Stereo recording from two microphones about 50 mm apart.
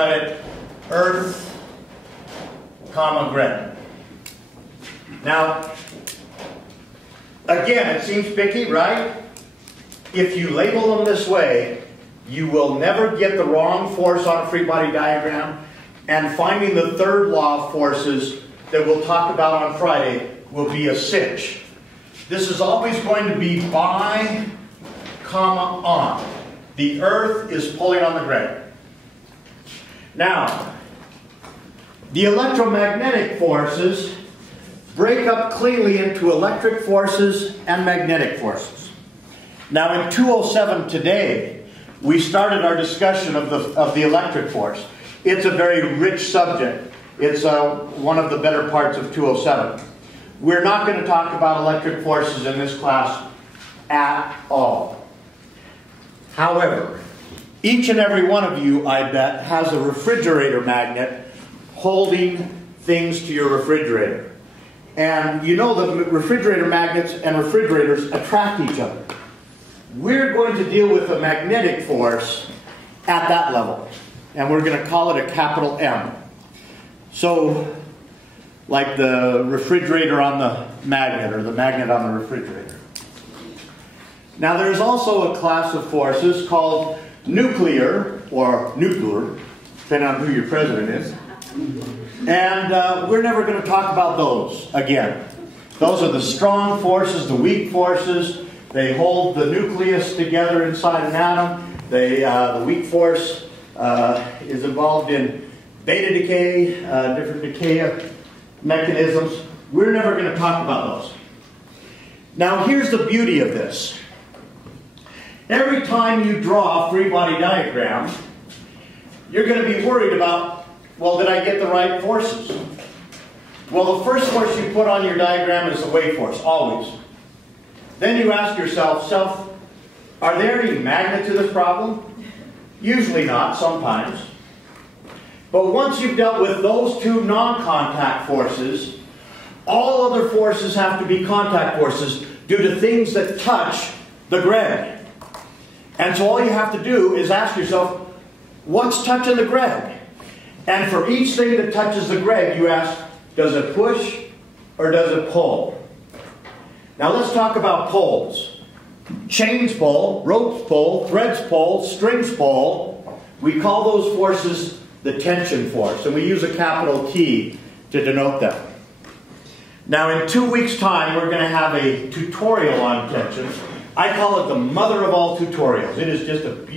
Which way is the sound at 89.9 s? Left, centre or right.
Right.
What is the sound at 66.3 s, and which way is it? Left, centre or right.
Speech, right.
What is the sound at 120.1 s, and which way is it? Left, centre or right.
Speech, left.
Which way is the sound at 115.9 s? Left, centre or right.
Centre.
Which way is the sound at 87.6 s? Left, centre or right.
Centre.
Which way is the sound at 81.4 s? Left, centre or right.
Right.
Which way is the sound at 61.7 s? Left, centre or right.
Right.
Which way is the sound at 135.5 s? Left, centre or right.
Left.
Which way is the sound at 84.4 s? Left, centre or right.
Right.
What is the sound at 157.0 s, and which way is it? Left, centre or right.
Speech, left.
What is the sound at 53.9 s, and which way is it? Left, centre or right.
Speech, left.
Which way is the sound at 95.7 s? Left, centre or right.
Centre.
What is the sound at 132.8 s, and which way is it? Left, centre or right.
A man's voice, left.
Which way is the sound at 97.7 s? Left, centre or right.
Left.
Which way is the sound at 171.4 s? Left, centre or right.
Centre.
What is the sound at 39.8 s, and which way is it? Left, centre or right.
A man's voice, right.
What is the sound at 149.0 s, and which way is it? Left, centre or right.
A man's voice, centre.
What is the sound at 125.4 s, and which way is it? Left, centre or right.
A man's voice, centre.